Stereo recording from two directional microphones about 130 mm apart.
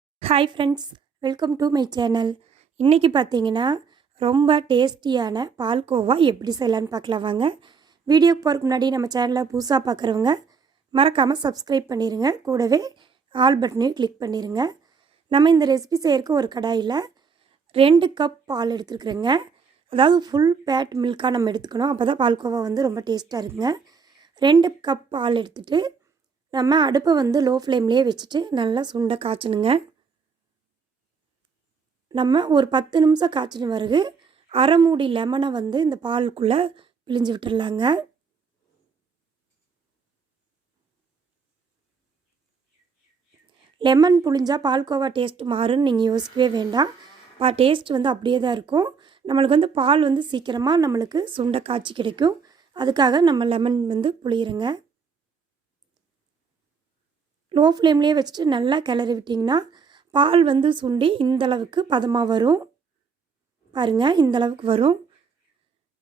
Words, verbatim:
Hi friends, welcome to my channel. இன்றைக்கி பார்த்தீங்கன்னா ரொம்ப டேஸ்டியான பால்கோவா எப்படி செய்யலான்னு பார்க்கலாம் வாங்க. வீடியோக்கு போகிறதுக்கு முன்னாடி நம்ம சேனலை புதுசாக பார்க்குறவங்க மறக்காமல் சப்ஸ்கிரைப் பண்ணிடுங்க. கூடவே ஆல் பட்டனையும் கிளிக் பண்ணிடுங்க. நம்ம இந்த ரெசிபி செய்யறதுக்கு ஒரு கடாயில் ரெண்டு கப் பால் எடுத்துருக்குறேங்க. அதாவது ஃபுல் பேட் மில்காக நம்ம எடுத்துக்கணும். அப்போ தான் பால்கோவா வந்து ரொம்ப டேஸ்ட்டாக இருக்குங்க. ரெண்டு கப் பால் எடுத்துகிட்டு நம்ம அடுப்பை வந்து லோ ஃப்ளேம்லேயே வச்சுட்டு நல்லா சுண்டை காய்ச்சணுங்க. நம்ம ஒரு பத்து நிமிஷம் காய்ச்சின பிறகு அரை மூடி லெமனை வந்து இந்த பாலுக்குள்ளே பிழிஞ்சு விட்டுடலாங்க. லெமன் புழிஞ்சால் பால்கோவா டேஸ்ட் மாறுன்னு நீங்கள் யோசிக்கவே வேண்டாம். பா டேஸ்ட் வந்து அப்படியே தான் இருக்கும். நம்மளுக்கு வந்து பால் வந்து சீக்கிரமாக நம்மளுக்கு சுண்டை காய்ச்சி கிடைக்கும். அதுக்காக நம்ம லெமன் வந்து புளியுறங்க. லோ ஃப்ளேம்லேயே வச்சுட்டு நல்லா கிளறி விட்டிங்கன்னா பால் வந்து சுண்டி இந்தளவுக்கு பதமாக வரும். பாருங்கள், இந்தளவுக்கு வரும்.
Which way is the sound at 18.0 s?
35° right (ahead or behind).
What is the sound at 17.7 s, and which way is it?
A woman's voice, 45° right (ahead or behind).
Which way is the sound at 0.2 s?
45° right (ahead or behind).